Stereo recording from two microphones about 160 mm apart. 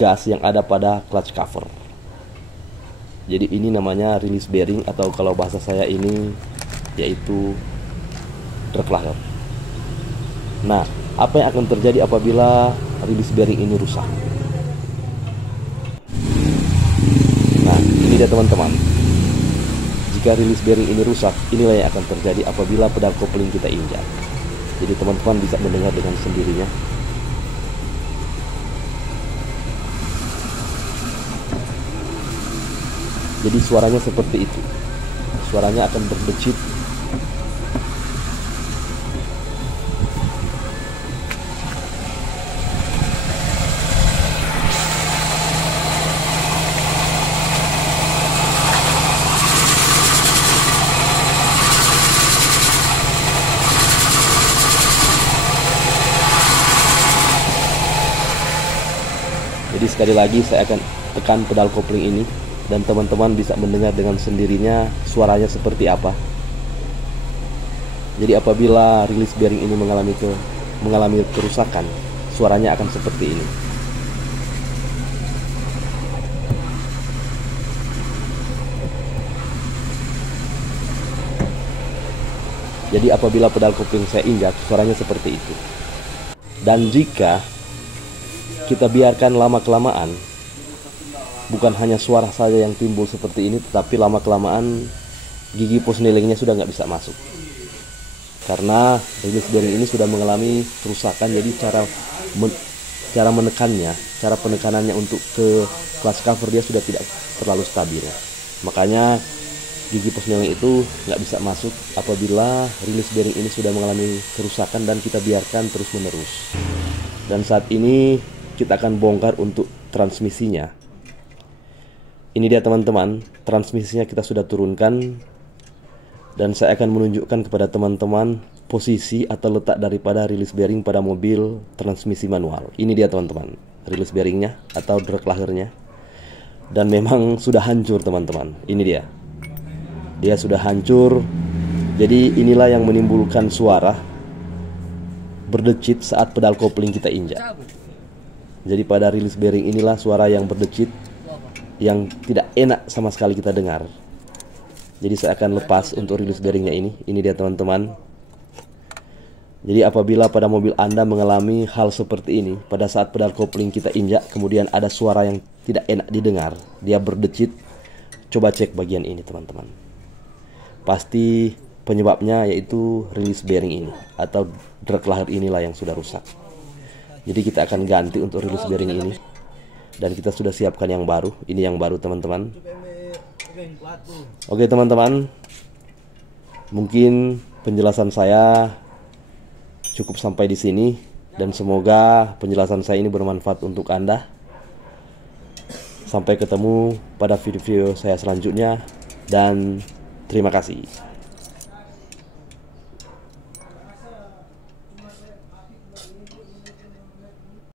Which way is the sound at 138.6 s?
30° right (ahead or behind).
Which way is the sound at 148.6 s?
25° right (ahead or behind).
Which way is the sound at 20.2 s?
35° right (ahead or behind).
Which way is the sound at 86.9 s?
40° right (ahead or behind).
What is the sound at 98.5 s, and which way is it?
Speech, 35° right (ahead or behind).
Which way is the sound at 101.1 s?
45° right (ahead or behind).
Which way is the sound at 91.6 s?
40° right (ahead or behind).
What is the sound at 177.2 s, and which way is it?
Speech, 30° right (ahead or behind).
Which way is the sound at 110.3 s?
30° right (ahead or behind).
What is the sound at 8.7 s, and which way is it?
Speech, 35° right (ahead or behind).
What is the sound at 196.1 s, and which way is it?
Speech, 30° right (ahead or behind).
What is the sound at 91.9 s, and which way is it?
Speech, 25° right (ahead or behind).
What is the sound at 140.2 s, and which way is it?
Speech, 30° right (ahead or behind).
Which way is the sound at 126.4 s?
30° right (ahead or behind).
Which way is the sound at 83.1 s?
35° right (ahead or behind).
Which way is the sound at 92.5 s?
25° right (ahead or behind).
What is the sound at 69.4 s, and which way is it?
Speech, 35° right (ahead or behind).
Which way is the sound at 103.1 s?
30° right (ahead or behind).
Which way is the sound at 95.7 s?
30° right (ahead or behind).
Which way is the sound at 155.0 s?
30° right (ahead or behind).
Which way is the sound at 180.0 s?
30° right (ahead or behind).